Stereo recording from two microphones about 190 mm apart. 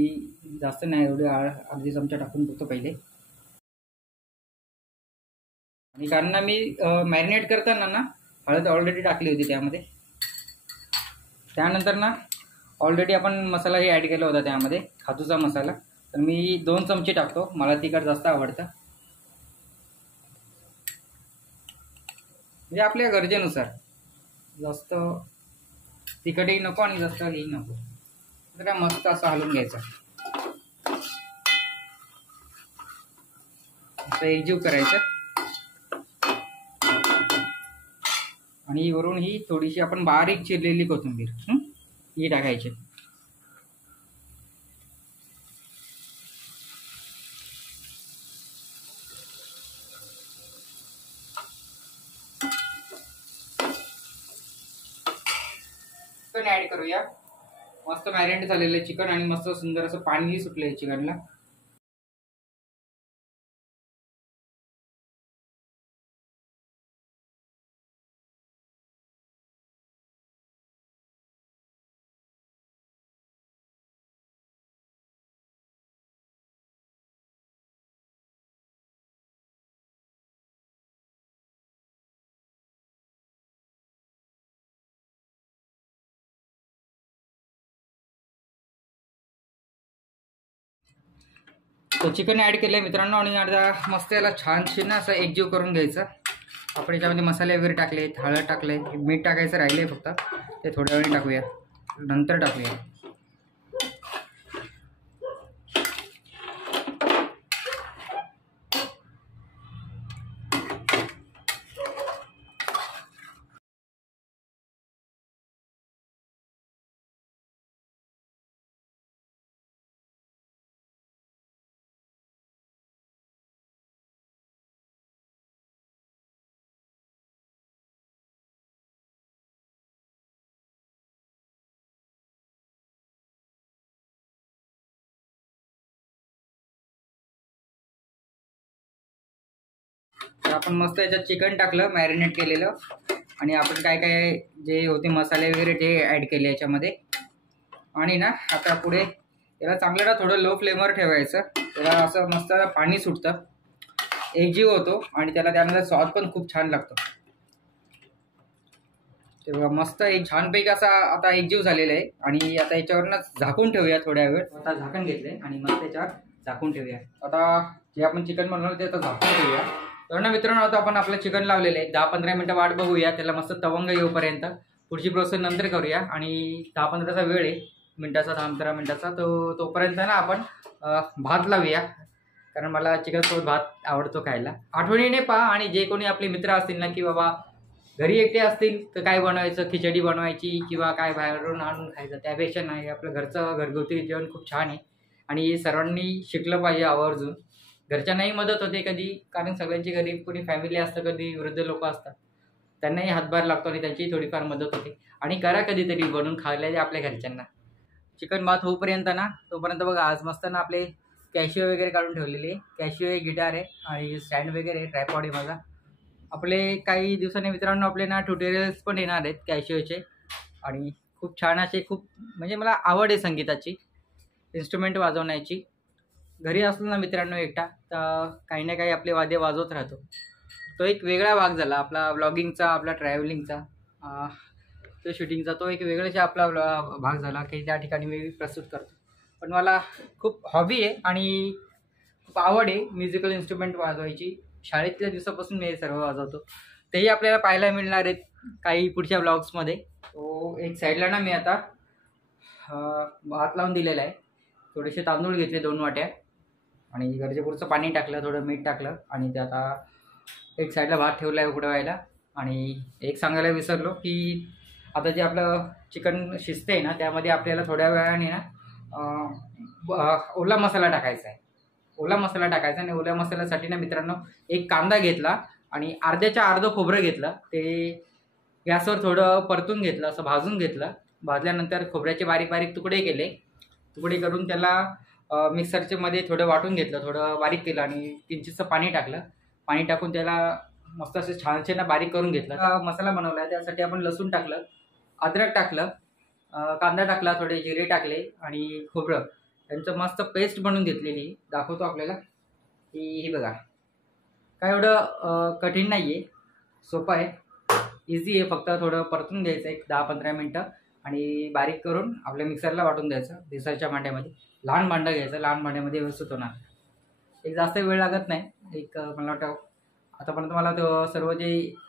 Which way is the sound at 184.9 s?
5° right (ahead or behind).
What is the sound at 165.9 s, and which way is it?
Speech, centre (ahead or behind).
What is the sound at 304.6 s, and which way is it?
Speech, 15° left (ahead or behind).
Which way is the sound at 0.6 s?
45° right (ahead or behind).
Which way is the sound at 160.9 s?
55° right (ahead or behind).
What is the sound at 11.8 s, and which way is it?
Speech, 35° right (ahead or behind).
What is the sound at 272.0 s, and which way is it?
Speech, centre (ahead or behind).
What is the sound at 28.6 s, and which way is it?
Speech, 45° right (ahead or behind).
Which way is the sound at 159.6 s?
60° right (ahead or behind).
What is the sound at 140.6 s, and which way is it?
A man's voice, 50° right (ahead or behind).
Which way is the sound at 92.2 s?
40° right (ahead or behind).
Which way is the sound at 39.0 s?
40° right (ahead or behind).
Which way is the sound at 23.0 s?
50° right (ahead or behind).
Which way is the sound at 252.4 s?
20° left (ahead or behind).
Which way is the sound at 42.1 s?
40° right (ahead or behind).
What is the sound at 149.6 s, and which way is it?
A man's voice, 55° right (ahead or behind).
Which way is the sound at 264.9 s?
10° left (ahead or behind).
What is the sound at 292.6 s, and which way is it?
A man's voice, 15° left (ahead or behind).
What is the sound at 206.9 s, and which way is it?
Speech, centre (ahead or behind).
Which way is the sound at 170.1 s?
5° left (ahead or behind).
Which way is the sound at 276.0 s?
5° left (ahead or behind).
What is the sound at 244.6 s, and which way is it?
Speech, centre (ahead or behind).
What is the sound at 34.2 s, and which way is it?
Speech, 50° right (ahead or behind).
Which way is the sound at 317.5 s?
10° left (ahead or behind).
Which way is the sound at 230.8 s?
Centre (ahead or behind).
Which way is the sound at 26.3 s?
55° right (ahead or behind).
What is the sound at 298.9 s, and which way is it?
Speech, centre (ahead or behind).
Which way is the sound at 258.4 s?
15° left (ahead or behind).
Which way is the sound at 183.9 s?
5° left (ahead or behind).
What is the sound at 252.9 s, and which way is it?
Speech, 15° left (ahead or behind).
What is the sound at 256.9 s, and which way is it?
Speech, 5° right (ahead or behind).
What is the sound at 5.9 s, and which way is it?
A man's voice, 40° right (ahead or behind).